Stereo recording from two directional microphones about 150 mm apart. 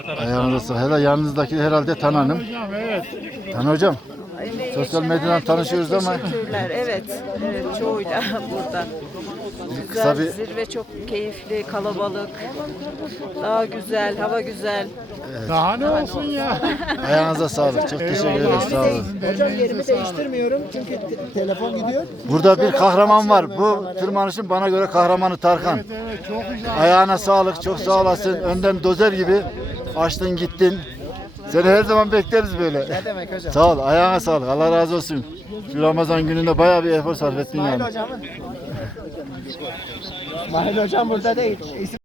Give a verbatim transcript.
Ayağınızda. Hele yanınızdaki herhalde Tan Hanım. Hocam, evet. Tan Hocam. Sosyal medyadan tanışıyoruz ama. Teşekkürler. Evet. Evet. Çoğuyla burada. Güzel, bir... zirve çok keyifli, kalabalık. Daha güzel, hava güzel. Evet. Daha ne olsun ya. Ayağınıza sağlık. Çok teşekkür ederiz. Sağ olun. Hocam yerimi değiştirmiyorum çünkü te telefon gidiyor. Burada bir kahraman var. Bu tırmanışın bana göre kahramanı Tarkan. Evet, evet, çok güzel. Ayağına sağlık. Çok sağ olasın. Önden dozer gibi açtın gittin. Seni her zaman bekleriz böyle. Ne demek hocam? Sağ ol. Ayağına sağlık. Allah razı olsun. Şu Ramazan gününde bayağı bir efor sarf ettin yani. İsmail hocam burada değil.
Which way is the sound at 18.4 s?
20° right (ahead or behind).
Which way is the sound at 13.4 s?
5° left (ahead or behind).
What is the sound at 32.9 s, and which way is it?
Speech, 25° left (ahead or behind).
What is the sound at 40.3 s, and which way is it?
Speech, 40° left (ahead or behind).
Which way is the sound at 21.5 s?
25° left (ahead or behind).